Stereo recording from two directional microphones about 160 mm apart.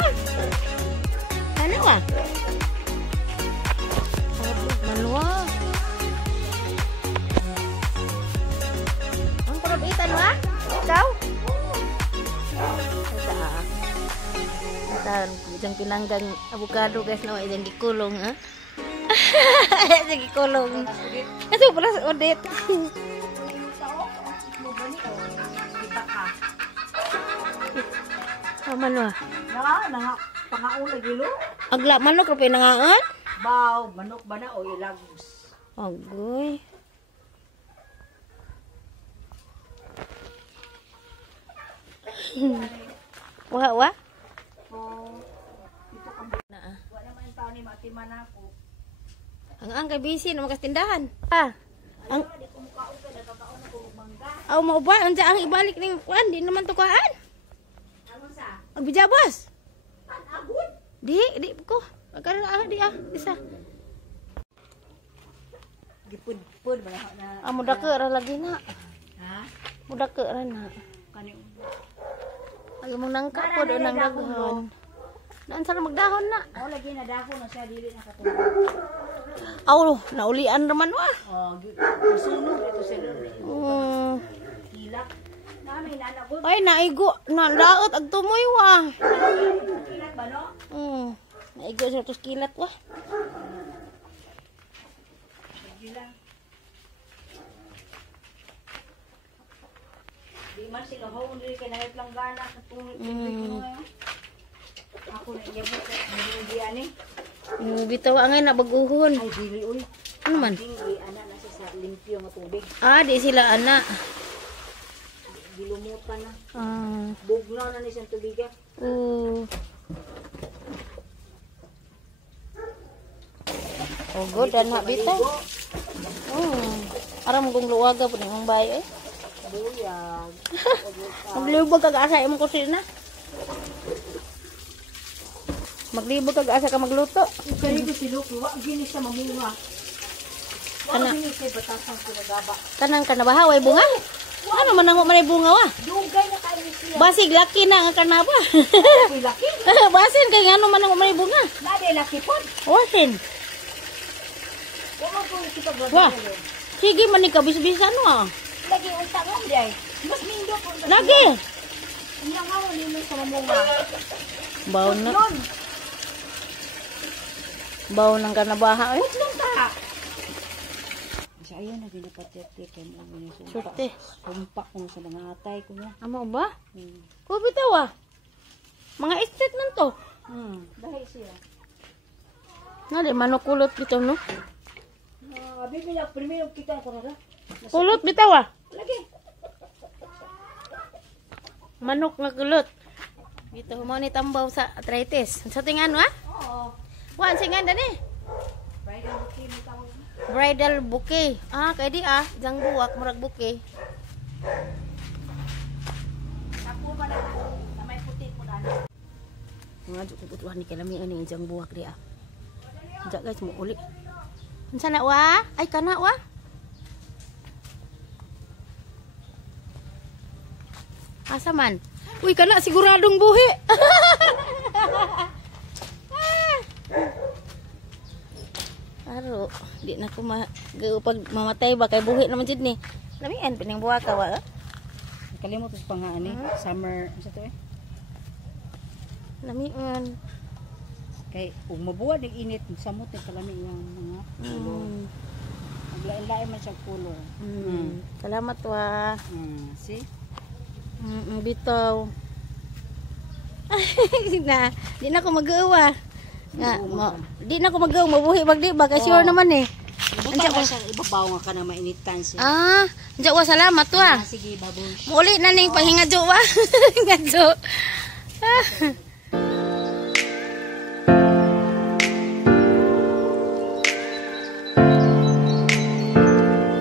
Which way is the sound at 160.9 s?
40° left (ahead or behind).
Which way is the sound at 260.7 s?
35° left (ahead or behind).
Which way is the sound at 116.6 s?
15° left (ahead or behind).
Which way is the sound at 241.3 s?
45° left (ahead or behind).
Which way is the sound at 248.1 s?
15° left (ahead or behind).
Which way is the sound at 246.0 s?
35° left (ahead or behind).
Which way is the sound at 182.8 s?
25° left (ahead or behind).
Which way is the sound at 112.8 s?
55° left (ahead or behind).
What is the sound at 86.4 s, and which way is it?
A woman's voice, 40° left (ahead or behind).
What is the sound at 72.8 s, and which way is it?
Speech, 25° left (ahead or behind).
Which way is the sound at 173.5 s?
Centre (ahead or behind).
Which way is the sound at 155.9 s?
45° left (ahead or behind).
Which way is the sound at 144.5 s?
35° left (ahead or behind).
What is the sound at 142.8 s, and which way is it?
Frying, 20° left (ahead or behind).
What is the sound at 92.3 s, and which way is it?
Speech, 35° left (ahead or behind).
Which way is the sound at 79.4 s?
35° left (ahead or behind).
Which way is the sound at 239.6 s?
15° left (ahead or behind).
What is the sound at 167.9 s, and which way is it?
Speech, 25° left (ahead or behind).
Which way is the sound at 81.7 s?
90° left.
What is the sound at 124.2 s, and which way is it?
Speech, 20° left (ahead or behind).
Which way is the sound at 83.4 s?
45° left (ahead or behind).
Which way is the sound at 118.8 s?
35° left (ahead or behind).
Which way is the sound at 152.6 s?
40° left (ahead or behind).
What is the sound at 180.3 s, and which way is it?
Speech, 20° right (ahead or behind).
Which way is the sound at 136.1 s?
15° left (ahead or behind).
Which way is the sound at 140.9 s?
40° left (ahead or behind).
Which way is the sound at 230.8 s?
45° left (ahead or behind).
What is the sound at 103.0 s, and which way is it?
Speech, 35° left (ahead or behind).